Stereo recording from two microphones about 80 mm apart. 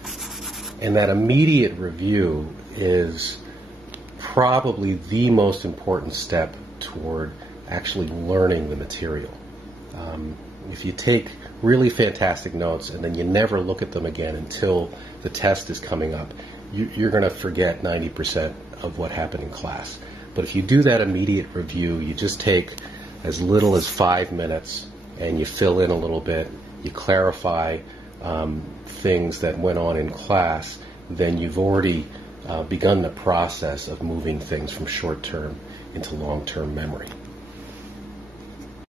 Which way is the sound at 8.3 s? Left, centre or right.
Right.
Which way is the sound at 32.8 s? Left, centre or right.
Right.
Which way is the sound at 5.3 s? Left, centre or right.
Right.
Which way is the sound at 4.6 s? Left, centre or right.
Right.